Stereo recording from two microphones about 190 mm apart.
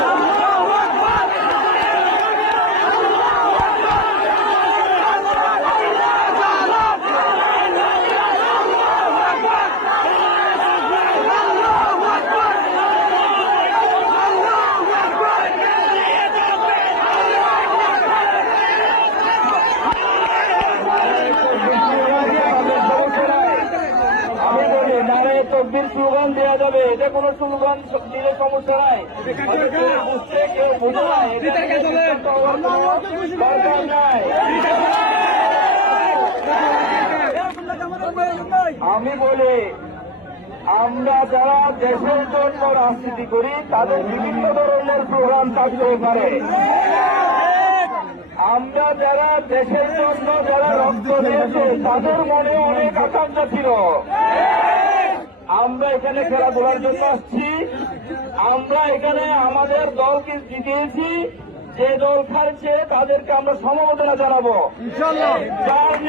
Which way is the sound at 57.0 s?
35° right (ahead or behind).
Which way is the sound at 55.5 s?
30° right (ahead or behind).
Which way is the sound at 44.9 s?
35° right (ahead or behind).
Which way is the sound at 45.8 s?
30° right (ahead or behind).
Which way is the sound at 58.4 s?
30° right (ahead or behind).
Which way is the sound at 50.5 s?
30° right (ahead or behind).